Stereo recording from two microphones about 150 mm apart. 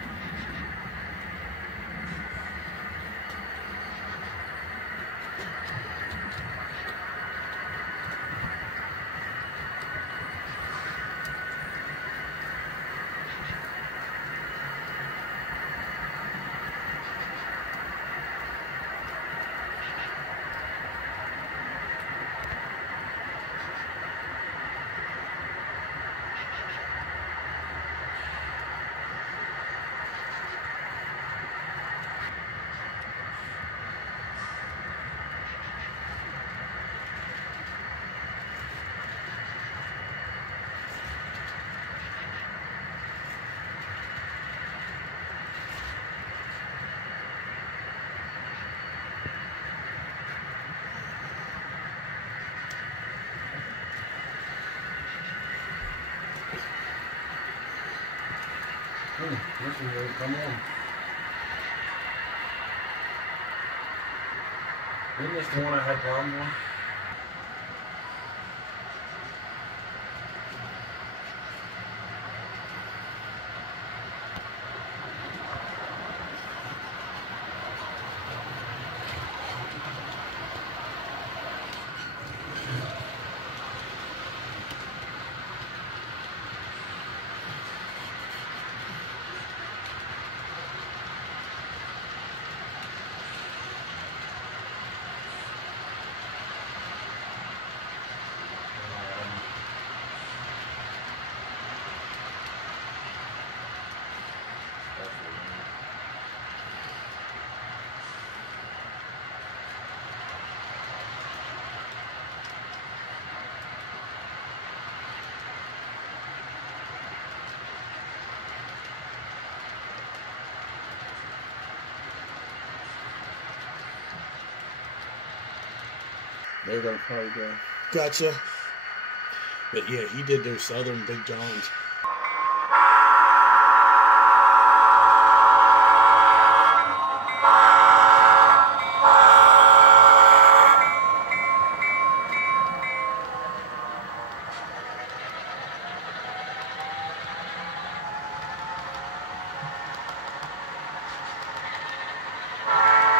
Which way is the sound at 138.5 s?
40° right (ahead or behind).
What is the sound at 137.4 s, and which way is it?
Train, 5° right (ahead or behind).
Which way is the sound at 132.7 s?
10° left (ahead or behind).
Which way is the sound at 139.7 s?
60° right (ahead or behind).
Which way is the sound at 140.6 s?
90° right.